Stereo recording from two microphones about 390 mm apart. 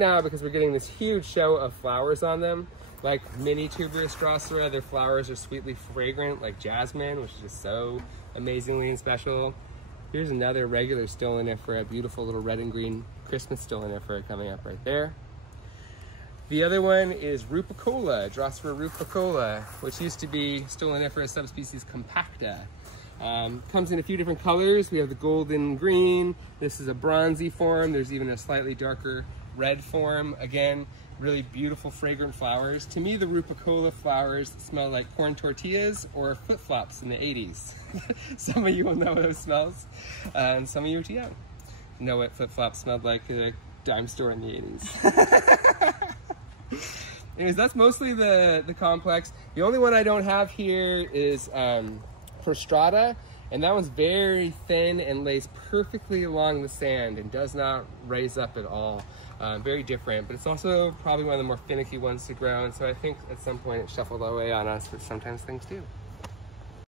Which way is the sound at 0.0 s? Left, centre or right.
Centre.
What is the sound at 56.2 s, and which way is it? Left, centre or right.
Speech, centre.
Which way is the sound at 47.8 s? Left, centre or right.
Centre.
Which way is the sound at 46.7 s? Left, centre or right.
Centre.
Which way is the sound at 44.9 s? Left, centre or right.
Centre.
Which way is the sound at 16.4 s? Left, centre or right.
Centre.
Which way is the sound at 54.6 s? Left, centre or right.
Right.